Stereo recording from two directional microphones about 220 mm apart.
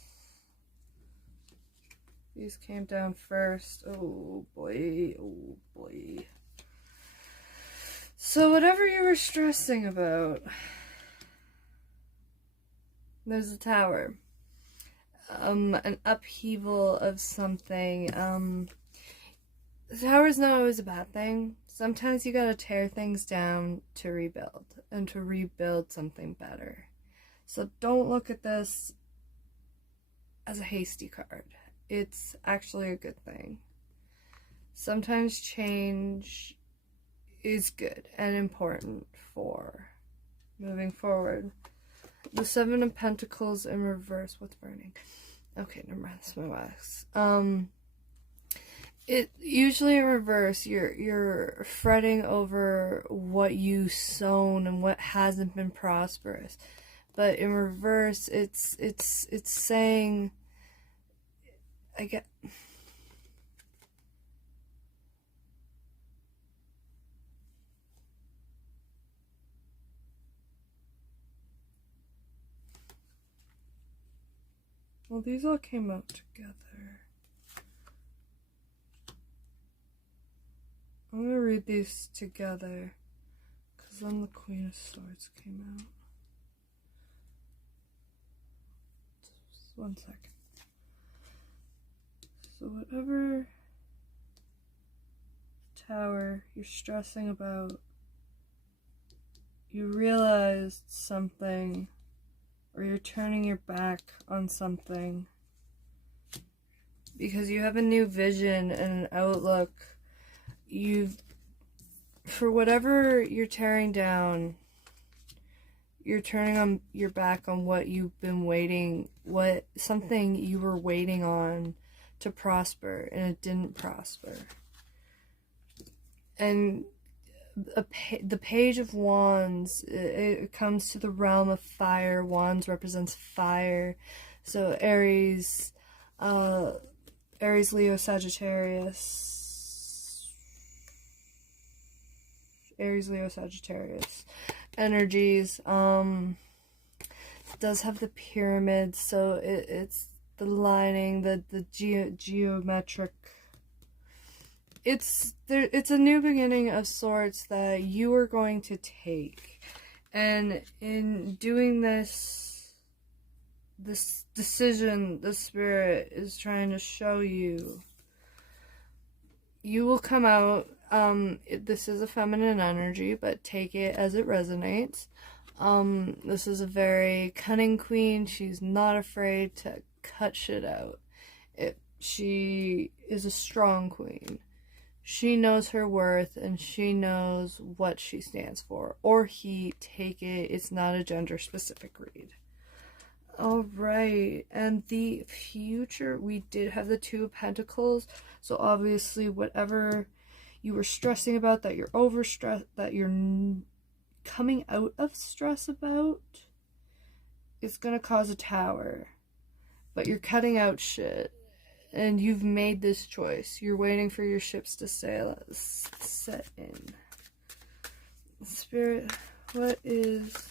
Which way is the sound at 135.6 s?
35° right (ahead or behind).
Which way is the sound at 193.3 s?
40° right (ahead or behind).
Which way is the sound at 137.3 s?
35° right (ahead or behind).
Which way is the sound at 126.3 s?
40° right (ahead or behind).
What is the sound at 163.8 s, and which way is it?
Speech, 45° right (ahead or behind).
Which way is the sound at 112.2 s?
35° right (ahead or behind).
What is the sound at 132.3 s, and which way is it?
Speech, 35° right (ahead or behind).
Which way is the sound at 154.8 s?
35° right (ahead or behind).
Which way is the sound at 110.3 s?
35° right (ahead or behind).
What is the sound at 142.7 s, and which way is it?
Speech, 35° right (ahead or behind).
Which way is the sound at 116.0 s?
40° right (ahead or behind).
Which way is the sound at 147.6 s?
35° right (ahead or behind).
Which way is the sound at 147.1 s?
35° right (ahead or behind).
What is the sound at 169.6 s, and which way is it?
Speech, 40° right (ahead or behind).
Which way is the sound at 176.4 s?
40° right (ahead or behind).